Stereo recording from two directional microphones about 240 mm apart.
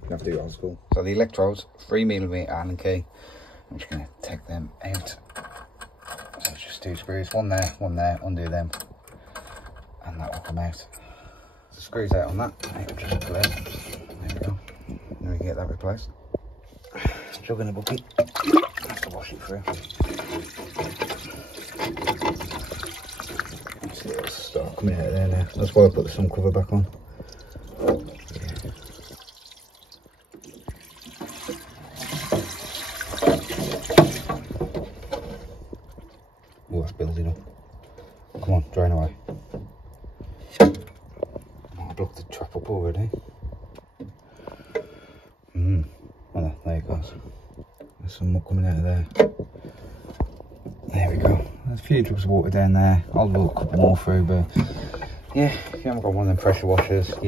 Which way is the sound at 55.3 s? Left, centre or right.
Centre.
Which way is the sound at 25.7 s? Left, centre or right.
Centre.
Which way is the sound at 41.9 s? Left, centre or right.
Centre.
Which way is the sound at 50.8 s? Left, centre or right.
Left.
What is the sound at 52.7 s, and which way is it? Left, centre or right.
Speech, left.